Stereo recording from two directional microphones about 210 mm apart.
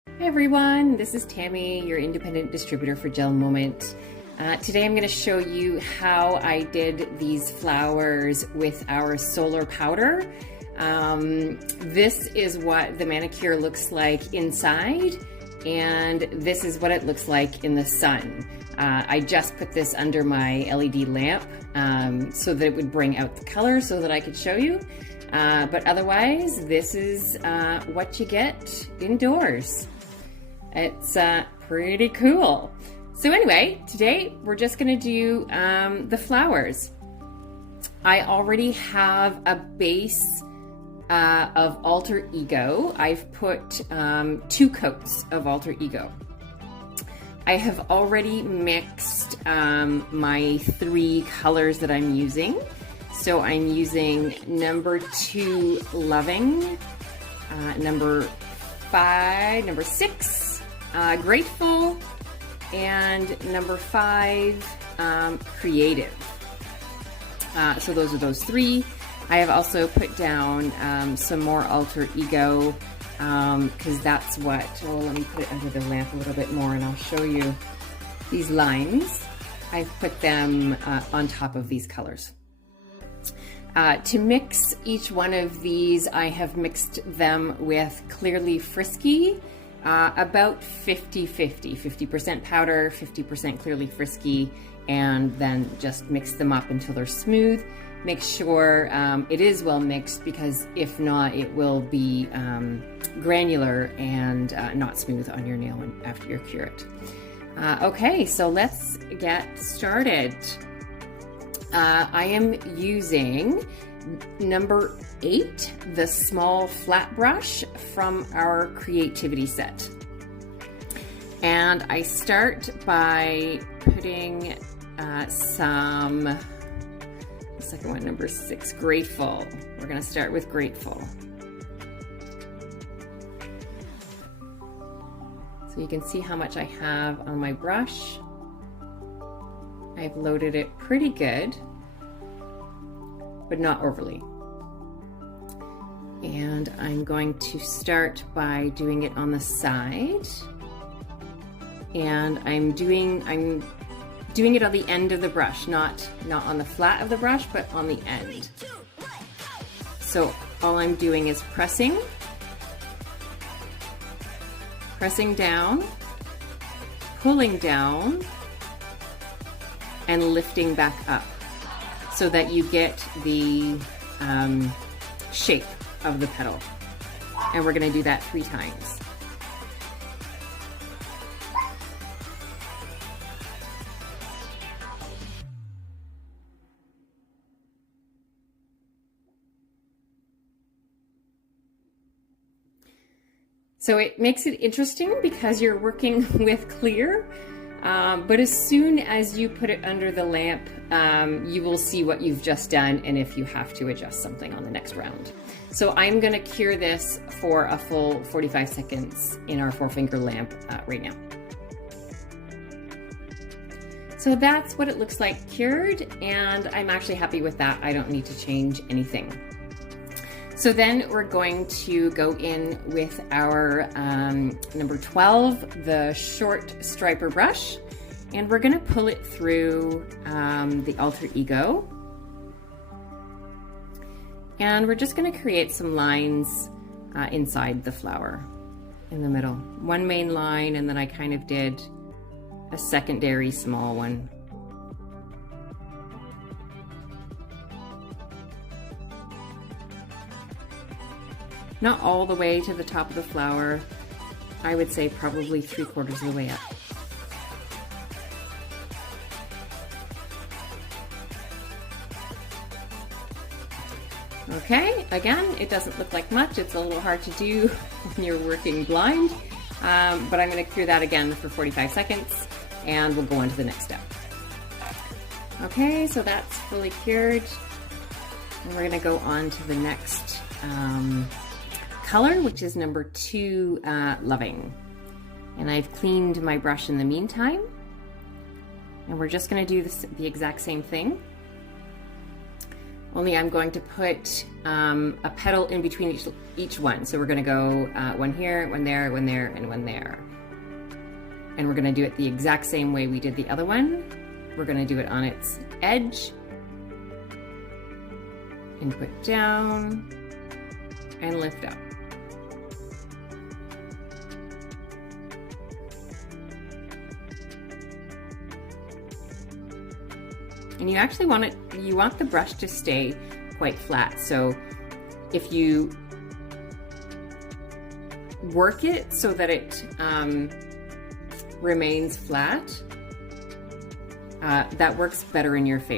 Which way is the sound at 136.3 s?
45° left (ahead or behind).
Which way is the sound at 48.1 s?
50° left (ahead or behind).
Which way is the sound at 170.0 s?
55° left (ahead or behind).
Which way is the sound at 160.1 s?
55° left (ahead or behind).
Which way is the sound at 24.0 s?
45° left (ahead or behind).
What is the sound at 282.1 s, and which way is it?
A woman's voice, 60° left (ahead or behind).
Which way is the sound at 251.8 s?
55° left (ahead or behind).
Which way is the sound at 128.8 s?
50° left (ahead or behind).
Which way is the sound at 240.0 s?
55° left (ahead or behind).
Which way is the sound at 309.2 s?
55° left (ahead or behind).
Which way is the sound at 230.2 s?
55° left (ahead or behind).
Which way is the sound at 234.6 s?
55° left (ahead or behind).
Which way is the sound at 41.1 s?
45° left (ahead or behind).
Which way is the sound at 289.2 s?
55° left (ahead or behind).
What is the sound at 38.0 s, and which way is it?
Speech, 45° left (ahead or behind).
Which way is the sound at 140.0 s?
45° left (ahead or behind).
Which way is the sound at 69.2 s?
50° left (ahead or behind).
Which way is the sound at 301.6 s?
60° left (ahead or behind).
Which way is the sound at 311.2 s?
55° left (ahead or behind).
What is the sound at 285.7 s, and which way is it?
A woman's voice, 60° left (ahead or behind).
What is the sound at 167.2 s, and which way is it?
Speech, 55° left (ahead or behind).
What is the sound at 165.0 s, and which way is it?
Speech, 55° left (ahead or behind).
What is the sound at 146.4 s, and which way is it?
Speech, 55° left (ahead or behind).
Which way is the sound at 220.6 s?
50° left (ahead or behind).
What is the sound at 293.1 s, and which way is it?
Speech, 60° left (ahead or behind).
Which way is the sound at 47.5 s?
45° left (ahead or behind).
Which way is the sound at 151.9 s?
55° left (ahead or behind).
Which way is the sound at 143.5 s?
45° left (ahead or behind).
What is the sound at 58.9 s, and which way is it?
Music, 45° left (ahead or behind).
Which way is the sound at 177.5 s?
60° left (ahead or behind).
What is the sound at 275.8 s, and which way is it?
Speech, 45° left (ahead or behind).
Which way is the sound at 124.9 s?
55° left (ahead or behind).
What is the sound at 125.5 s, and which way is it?
Music, 60° left (ahead or behind).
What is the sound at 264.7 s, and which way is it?
Speech, 50° left (ahead or behind).